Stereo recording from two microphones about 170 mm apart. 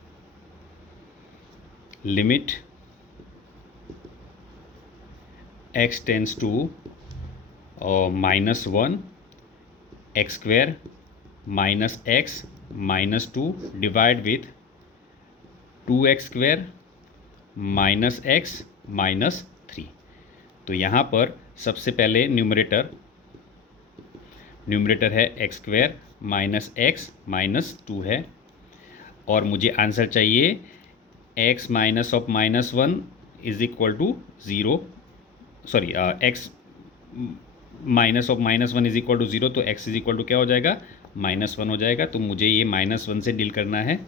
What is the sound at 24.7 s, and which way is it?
Speech, 50° left (ahead or behind).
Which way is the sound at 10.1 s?
50° left (ahead or behind).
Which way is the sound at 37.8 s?
50° left (ahead or behind).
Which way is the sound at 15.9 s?
50° left (ahead or behind).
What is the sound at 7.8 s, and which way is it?
Speech, 50° left (ahead or behind).